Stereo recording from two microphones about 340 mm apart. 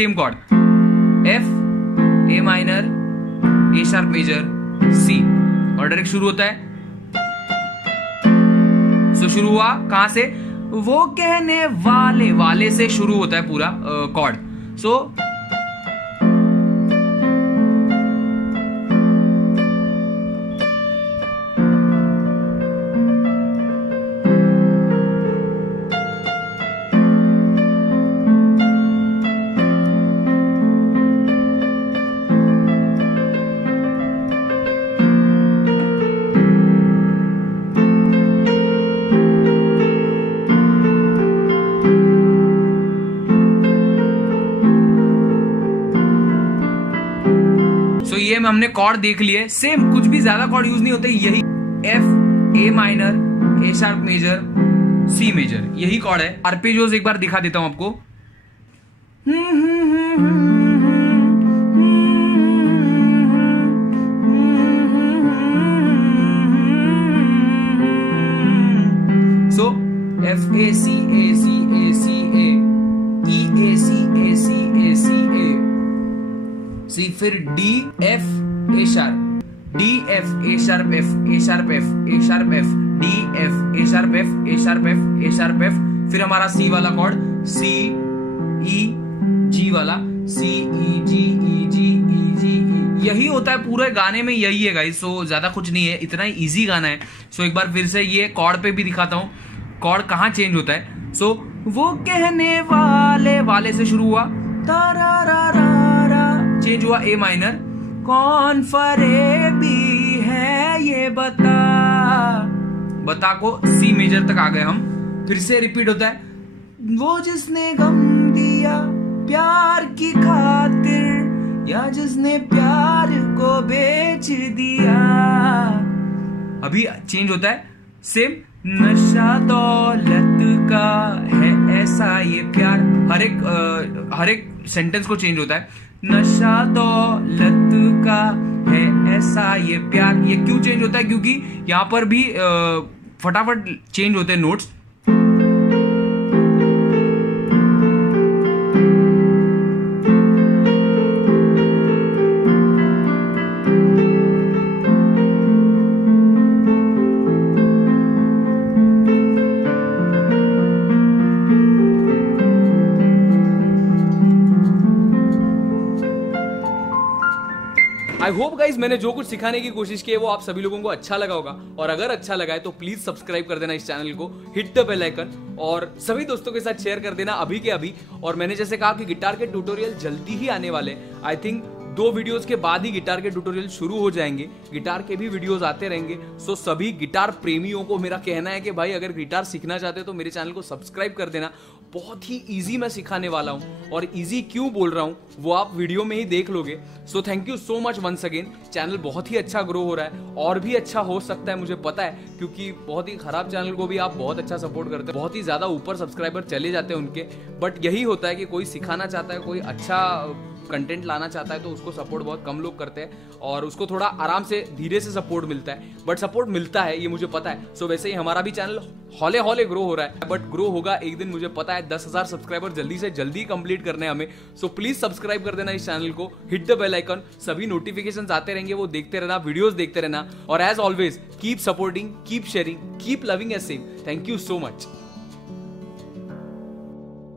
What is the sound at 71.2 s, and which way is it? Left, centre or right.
Music, centre.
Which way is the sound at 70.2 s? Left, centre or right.
Centre.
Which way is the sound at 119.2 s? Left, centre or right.
Centre.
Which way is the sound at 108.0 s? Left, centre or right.
Centre.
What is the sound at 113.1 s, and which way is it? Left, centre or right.
Speech, centre.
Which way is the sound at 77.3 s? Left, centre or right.
Centre.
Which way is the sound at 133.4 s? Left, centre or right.
Centre.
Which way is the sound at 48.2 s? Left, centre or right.
Centre.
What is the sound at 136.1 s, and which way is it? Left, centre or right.
Music, centre.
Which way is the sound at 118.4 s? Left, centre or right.
Centre.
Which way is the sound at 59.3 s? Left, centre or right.
Centre.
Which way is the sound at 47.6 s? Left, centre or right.
Centre.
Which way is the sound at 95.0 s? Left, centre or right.
Centre.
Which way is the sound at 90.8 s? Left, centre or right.
Centre.